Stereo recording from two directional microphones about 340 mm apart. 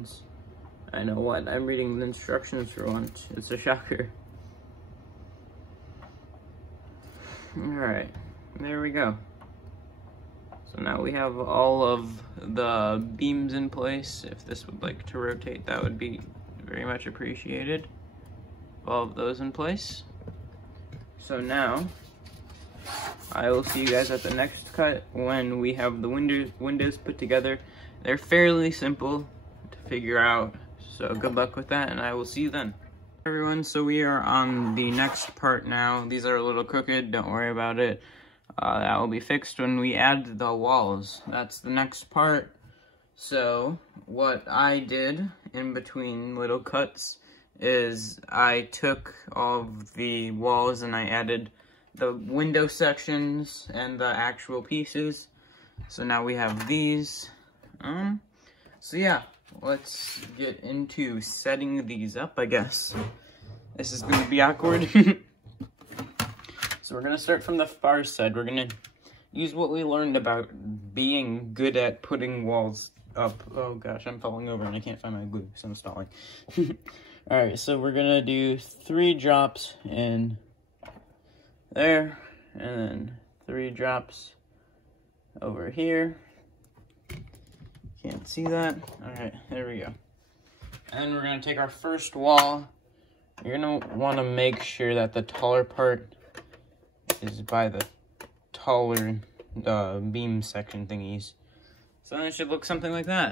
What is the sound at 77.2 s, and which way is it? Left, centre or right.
Speech, centre.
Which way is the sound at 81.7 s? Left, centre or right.
Centre.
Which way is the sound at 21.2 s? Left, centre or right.
Centre.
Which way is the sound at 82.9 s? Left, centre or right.
Centre.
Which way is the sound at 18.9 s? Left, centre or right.
Centre.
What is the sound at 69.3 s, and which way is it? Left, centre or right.
Speech, centre.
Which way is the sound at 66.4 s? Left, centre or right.
Centre.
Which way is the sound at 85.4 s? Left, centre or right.
Centre.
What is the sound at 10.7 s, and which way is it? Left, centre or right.
Speech, centre.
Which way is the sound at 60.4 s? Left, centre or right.
Centre.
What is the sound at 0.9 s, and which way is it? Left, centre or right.
Speech, centre.